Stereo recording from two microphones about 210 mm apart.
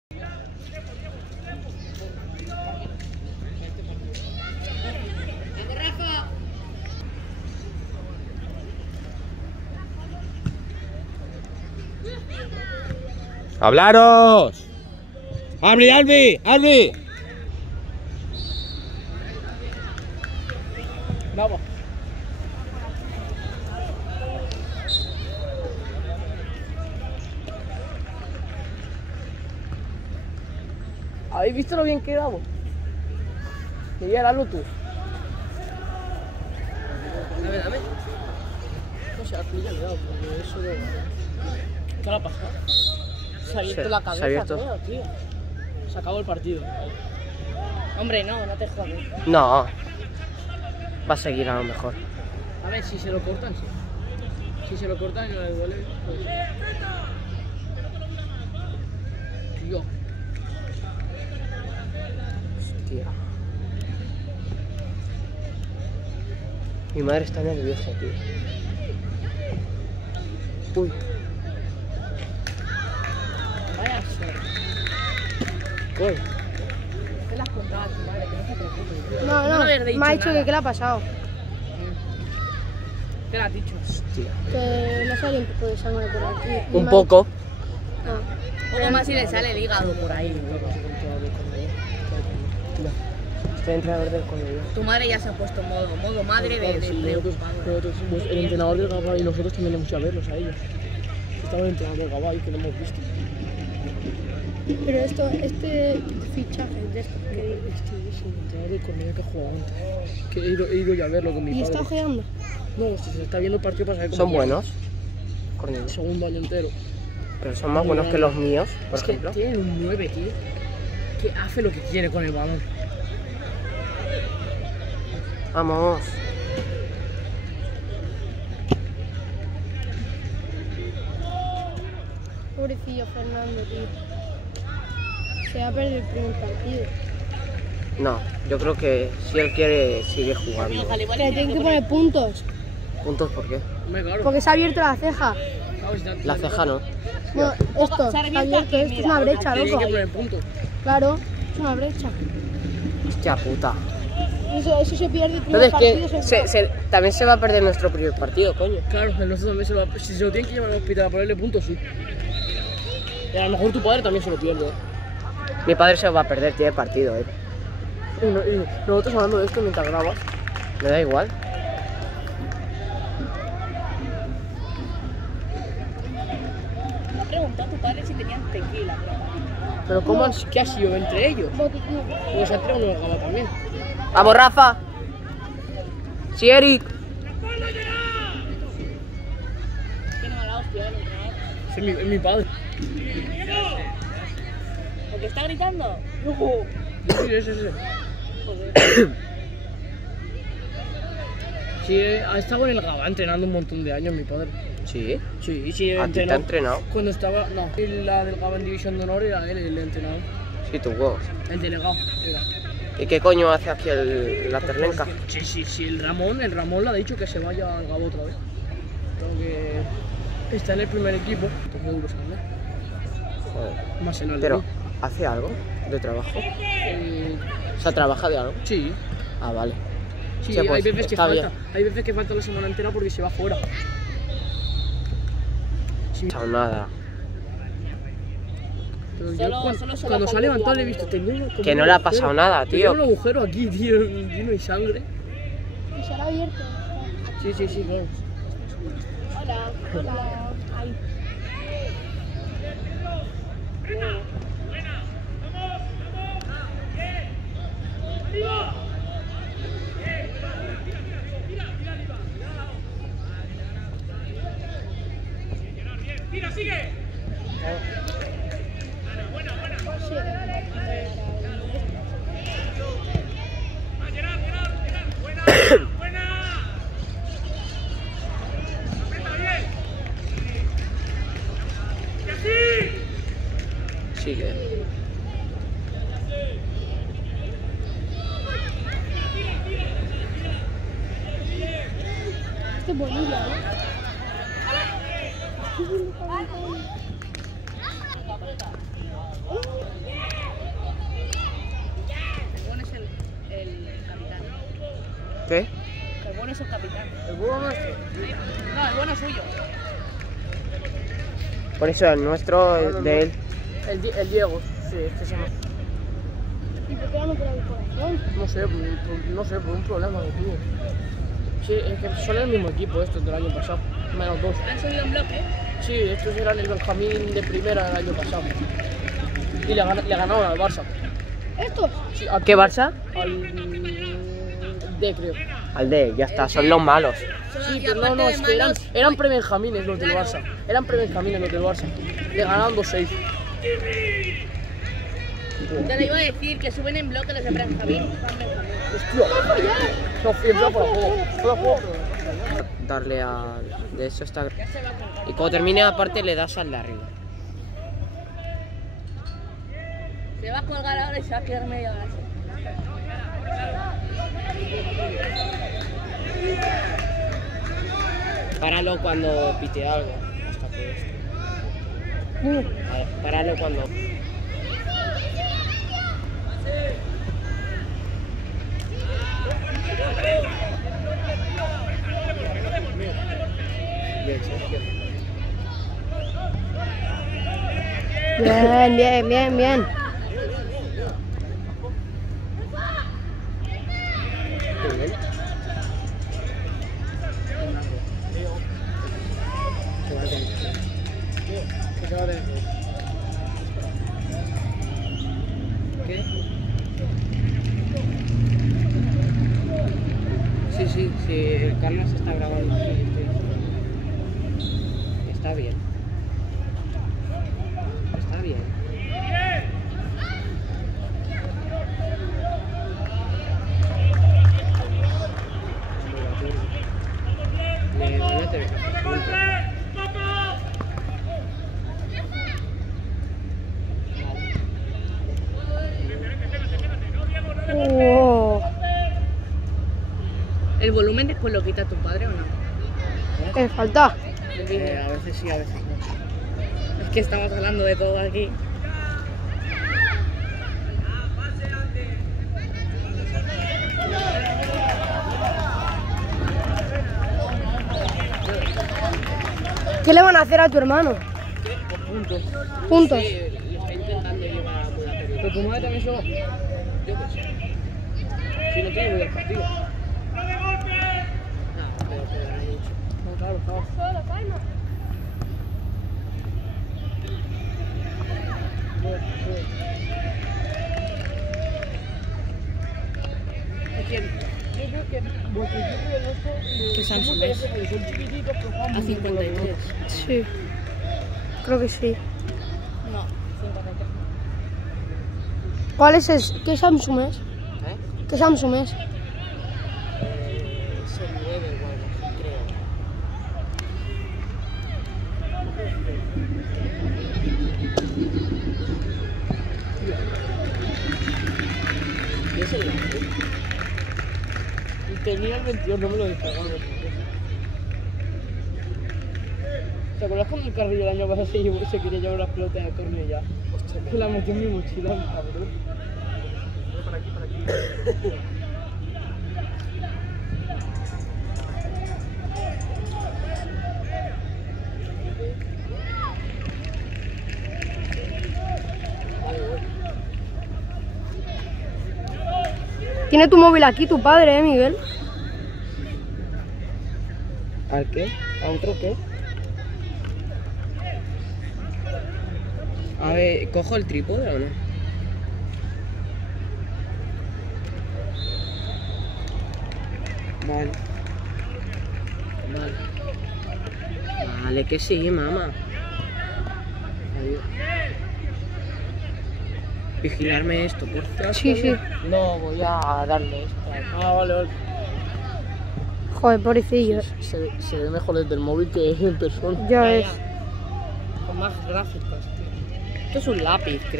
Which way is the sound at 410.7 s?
50° left (ahead or behind).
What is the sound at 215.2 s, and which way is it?
Speech, 55° left (ahead or behind).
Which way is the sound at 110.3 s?
55° left (ahead or behind).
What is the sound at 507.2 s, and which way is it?
Music, 50° right (ahead or behind).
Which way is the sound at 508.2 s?
50° right (ahead or behind).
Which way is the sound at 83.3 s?
45° right (ahead or behind).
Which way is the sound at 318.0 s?
20° right (ahead or behind).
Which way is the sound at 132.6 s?
45° right (ahead or behind).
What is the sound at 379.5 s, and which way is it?
Run, 40° right (ahead or behind).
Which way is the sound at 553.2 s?
50° left (ahead or behind).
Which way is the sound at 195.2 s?
30° right (ahead or behind).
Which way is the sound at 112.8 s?
45° left (ahead or behind).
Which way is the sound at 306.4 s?
45° right (ahead or behind).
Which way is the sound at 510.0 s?
50° right (ahead or behind).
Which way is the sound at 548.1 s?
55° right (ahead or behind).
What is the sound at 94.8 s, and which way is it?
Speech, 50° right (ahead or behind).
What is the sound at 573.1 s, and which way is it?
Speech, 10° right (ahead or behind).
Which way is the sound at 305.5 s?
15° left (ahead or behind).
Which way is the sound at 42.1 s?
30° left (ahead or behind).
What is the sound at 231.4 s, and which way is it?
Speech, 55° left (ahead or behind).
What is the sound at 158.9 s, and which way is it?
Speech, 55° left (ahead or behind).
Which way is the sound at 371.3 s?
50° right (ahead or behind).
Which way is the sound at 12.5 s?
55° right (ahead or behind).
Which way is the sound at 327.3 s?
25° right (ahead or behind).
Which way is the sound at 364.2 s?
45° right (ahead or behind).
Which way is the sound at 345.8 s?
45° right (ahead or behind).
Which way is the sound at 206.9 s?
45° left (ahead or behind).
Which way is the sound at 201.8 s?
55° left (ahead or behind).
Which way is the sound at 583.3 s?
30° right (ahead or behind).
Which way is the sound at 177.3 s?
35° right (ahead or behind).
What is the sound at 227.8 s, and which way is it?
Speech, 20° left (ahead or behind).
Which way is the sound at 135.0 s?
40° right (ahead or behind).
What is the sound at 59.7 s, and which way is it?
Speech, 55° left (ahead or behind).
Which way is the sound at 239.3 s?
30° right (ahead or behind).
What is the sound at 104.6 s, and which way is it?
Speech, 35° right (ahead or behind).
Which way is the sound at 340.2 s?
20° right (ahead or behind).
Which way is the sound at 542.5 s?
10° right (ahead or behind).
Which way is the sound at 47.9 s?
40° right (ahead or behind).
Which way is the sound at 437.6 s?
5° right (ahead or behind).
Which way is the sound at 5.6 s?
40° left (ahead or behind).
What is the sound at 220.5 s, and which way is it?
Speech, 55° left (ahead or behind).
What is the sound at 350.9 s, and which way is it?
Speech, 55° right (ahead or behind).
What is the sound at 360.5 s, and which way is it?
Speech, 50° right (ahead or behind).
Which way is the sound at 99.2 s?
25° left (ahead or behind).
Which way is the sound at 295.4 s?
25° right (ahead or behind).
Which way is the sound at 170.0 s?
10° right (ahead or behind).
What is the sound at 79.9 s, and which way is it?
Speech, 10° right (ahead or behind).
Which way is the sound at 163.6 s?
30° left (ahead or behind).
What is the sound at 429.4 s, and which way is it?
Vehicle, 5° left (ahead or behind).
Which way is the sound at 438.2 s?
10° left (ahead or behind).